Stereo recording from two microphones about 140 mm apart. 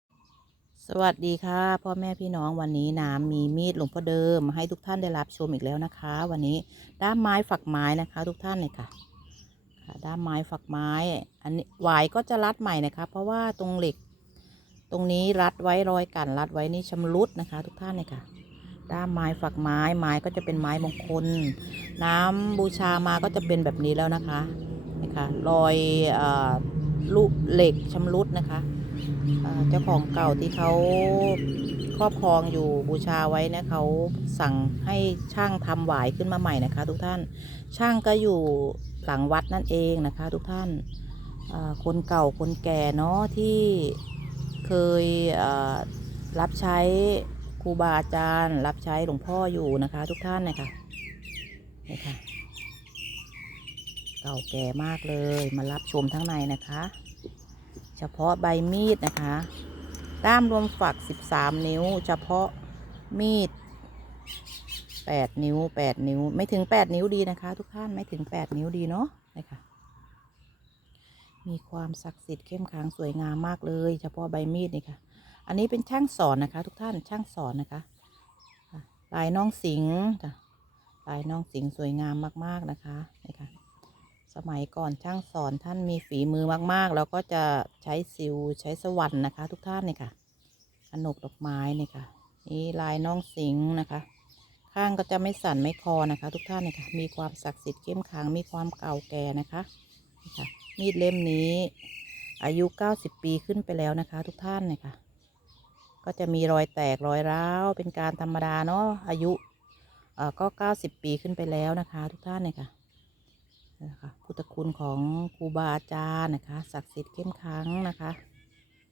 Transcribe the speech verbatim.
สวัสดีค่ะพ่อแม่พี่น้องวันนี้น้ำมีมีดหลวงพ่อเดิมมาให้ทุกท่านได้รับชมอีกแล้วนะคะ วันนี้ด้ามไม้ฝักไม้นะคะทุกท่านเลยค่ะค่ะด้ามไม้ฝักไม้อันนี้หวายก็จะรัดใหม่นะคะเพราะว่าตรงเหล็กตรงนี้รัดไว้รอยกันรัดไว้นี่ชำรุดนะคะทุกท่านเลยค่ะด้ามไม้ฝักไม้ไม้ก็จะเป็นไม้มงคลน้ำบูชามาก็จะเป็นแบบนี้แล้วนะคะนี่ค่ะรอยลูกเหล็กชำรุดนะคะเจ้าของเก่าที่เขาครอบครองอยู่บูชาไว้นะเขาสั่งให้ช่างทำหวายขึ้นมาใหม่นะคะทุกท่านช่างก็อยู่หลังวัดนั่นเองนะคะทุกท่านคนเก่าคนแก่เนาะที่เคยรับใช้ครูบาอาจารย์รับใช้หลวงพ่ออยู่นะคะทุกท่านนะคะนี่ค่ะเก่าแก่มากเลยมารับชมทั้งในนะคะเฉพาะใบมีดนะคะด้ามรวมฝักสิบสามนิ้วเฉพาะมีดแปดนิ้วแปดนิ้วไม่ถึงแปดนิ้วดีนะคะทุกท่านไม่ถึงแปดนิ้วดีเนาะนะคะมีความศักดิ์สิทธิ์เข้มขลังสวยงามมากเลยเฉพาะใบมีดนี่ค่ะอันนี้เป็นช่างสอนนะคะทุกท่านช่างสอนนะคะลายน้องสิงห์ลายน้องสิงห์สวยงามมากๆนะคะนี่ค่ะสมัยก่อนช่างสอนท่านมีฝีมือมากๆแล้วก็จะใช้ซิวใช้สวรรค์นะคะทุกท่านนี่ค่ะขนบดอกไม้นี่ค่ะนี่ลายน้องสิงห์นะคะข้างก็จะไม่สั่นไม่คอนะคะทุกท่านนี่ค่ะมีความศักดิ์สิทธิ์เข้มขลังมีความเก่าแก่นะคะนี่ค่ะมีดเล่มนี้อายุเก้าสิบปีขึ้นไปแล้วนะคะทุกท่านนี่ค่ะก็จะมีรอยแตกรอยร้าวเป็นการธรรมดาเนาะอายุเอ่อก็เก้าสิบปีขึ้นไปแล้วนะคะทุกท่านนี่ค่ะนะคะพุทธคุณของครูบาอาจารย์นะคะศักดิ์สิทธิ์เข้มขลังนะคะ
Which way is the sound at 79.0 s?
25° right (ahead or behind).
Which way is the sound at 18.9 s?
5° left (ahead or behind).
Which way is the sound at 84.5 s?
25° right (ahead or behind).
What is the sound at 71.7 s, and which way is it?
Speech, 25° right (ahead or behind).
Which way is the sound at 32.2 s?
20° right (ahead or behind).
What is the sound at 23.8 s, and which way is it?
Speech, 25° right (ahead or behind).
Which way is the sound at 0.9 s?
20° right (ahead or behind).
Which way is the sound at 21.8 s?
30° right (ahead or behind).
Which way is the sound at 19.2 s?
10° right (ahead or behind).